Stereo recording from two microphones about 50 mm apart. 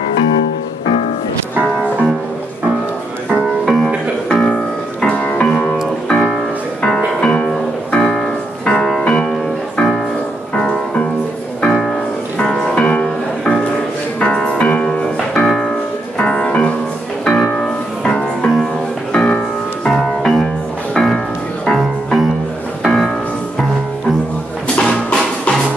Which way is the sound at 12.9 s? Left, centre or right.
Centre.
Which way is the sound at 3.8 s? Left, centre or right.
Centre.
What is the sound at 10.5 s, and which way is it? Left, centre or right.
Music, centre.